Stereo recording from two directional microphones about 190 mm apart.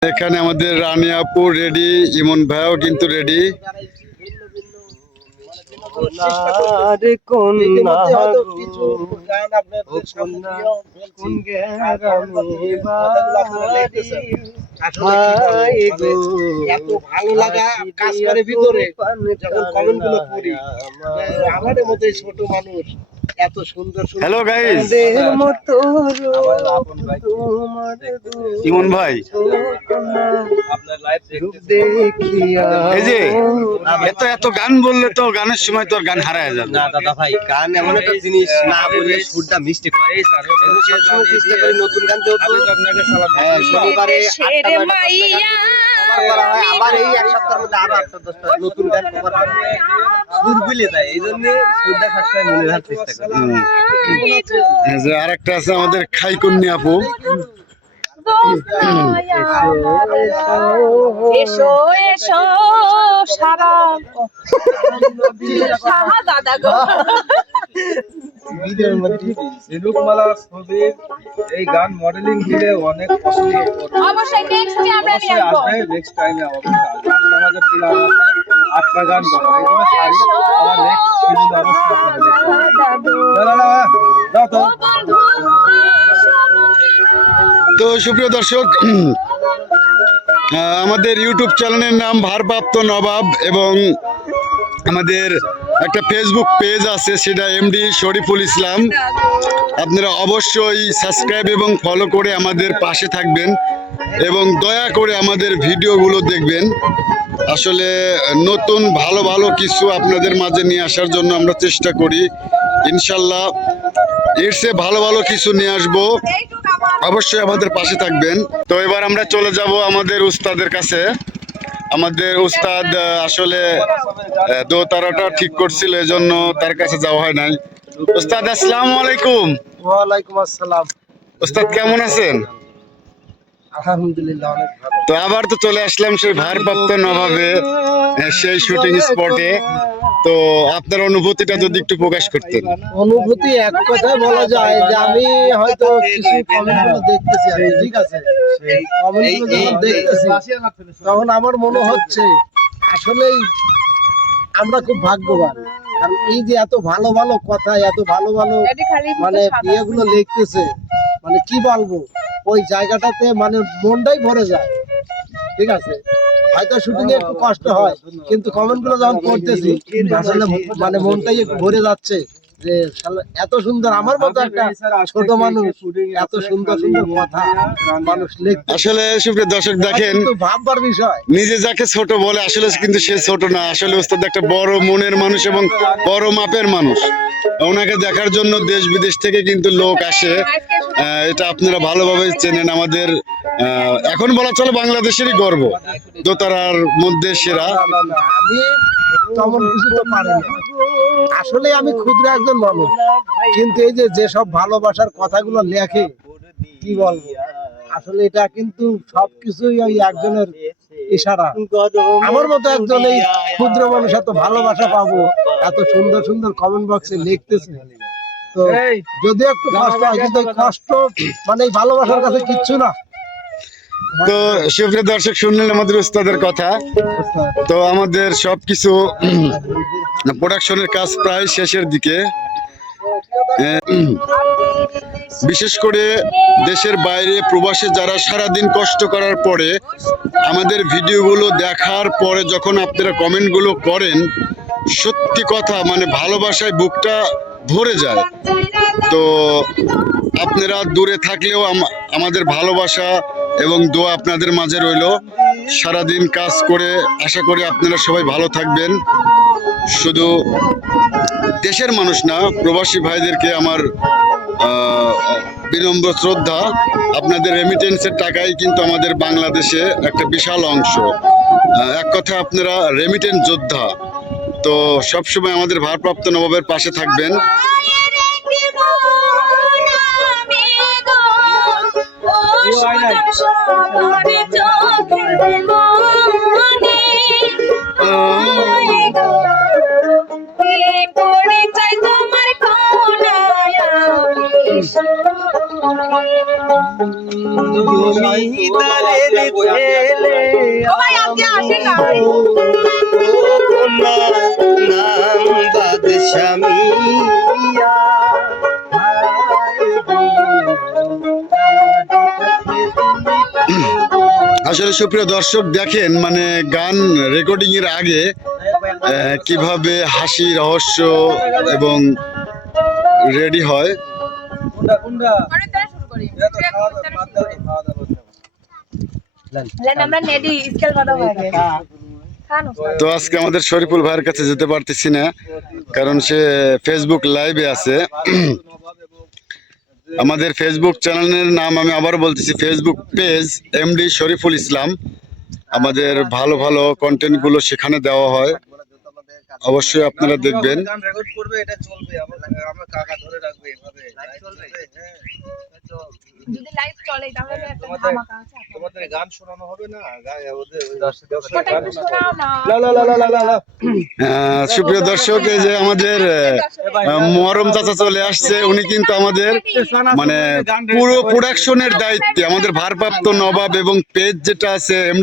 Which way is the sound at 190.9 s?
Centre (ahead or behind).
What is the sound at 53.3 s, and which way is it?
Speech, 60° right (ahead or behind).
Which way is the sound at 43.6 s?
55° right (ahead or behind).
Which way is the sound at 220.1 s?
25° right (ahead or behind).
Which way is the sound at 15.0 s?
30° right (ahead or behind).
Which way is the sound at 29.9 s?
30° right (ahead or behind).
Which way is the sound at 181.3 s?
Centre (ahead or behind).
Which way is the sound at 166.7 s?
35° right (ahead or behind).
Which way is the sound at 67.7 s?
10° left (ahead or behind).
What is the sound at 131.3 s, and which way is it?
Speech, 5° right (ahead or behind).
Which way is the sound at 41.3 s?
30° right (ahead or behind).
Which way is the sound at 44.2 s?
30° right (ahead or behind).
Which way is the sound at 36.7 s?
30° right (ahead or behind).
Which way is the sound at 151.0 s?
30° right (ahead or behind).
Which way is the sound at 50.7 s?
25° right (ahead or behind).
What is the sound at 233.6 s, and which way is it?
Speech, centre (ahead or behind).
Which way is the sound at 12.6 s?
25° right (ahead or behind).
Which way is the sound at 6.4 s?
40° right (ahead or behind).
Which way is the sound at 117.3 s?
Centre (ahead or behind).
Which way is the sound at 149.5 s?
60° right (ahead or behind).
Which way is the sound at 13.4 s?
35° right (ahead or behind).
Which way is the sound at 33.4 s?
30° right (ahead or behind).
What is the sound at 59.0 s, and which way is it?
Speech, 30° right (ahead or behind).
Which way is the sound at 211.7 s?
35° right (ahead or behind).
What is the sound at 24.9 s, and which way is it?
A man's voice, 30° right (ahead or behind).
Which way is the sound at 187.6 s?
Centre (ahead or behind).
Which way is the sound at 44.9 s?
50° right (ahead or behind).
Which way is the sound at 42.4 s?
65° right (ahead or behind).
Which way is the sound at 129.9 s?
25° right (ahead or behind).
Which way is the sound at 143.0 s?
30° right (ahead or behind).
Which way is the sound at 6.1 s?
25° right (ahead or behind).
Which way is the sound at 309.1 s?
25° right (ahead or behind).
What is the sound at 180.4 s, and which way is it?
Speech, 35° right (ahead or behind).